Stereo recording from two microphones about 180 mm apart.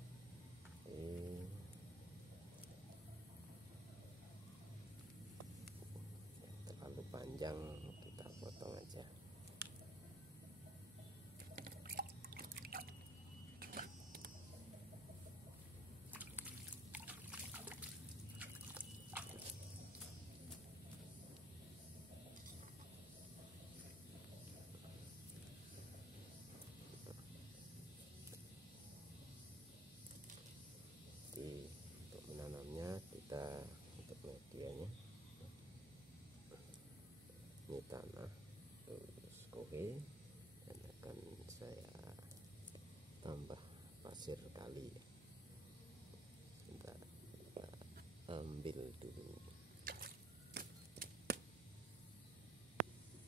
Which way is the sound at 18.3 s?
10° right (ahead or behind).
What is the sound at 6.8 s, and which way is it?
Music, 20° right (ahead or behind).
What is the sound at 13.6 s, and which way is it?
Vehicle, 55° right (ahead or behind).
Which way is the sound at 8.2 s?
25° right (ahead or behind).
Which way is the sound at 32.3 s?
20° right (ahead or behind).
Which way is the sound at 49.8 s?
55° right (ahead or behind).